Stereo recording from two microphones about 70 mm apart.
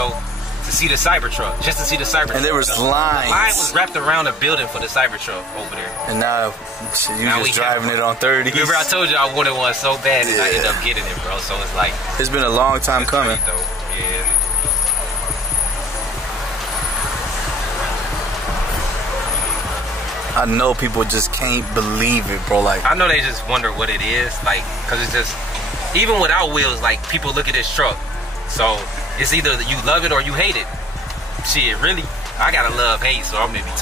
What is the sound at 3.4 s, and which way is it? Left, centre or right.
Speech, centre.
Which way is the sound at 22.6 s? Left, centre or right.
Centre.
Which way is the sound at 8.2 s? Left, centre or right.
Right.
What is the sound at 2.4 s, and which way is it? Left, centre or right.
Speech, right.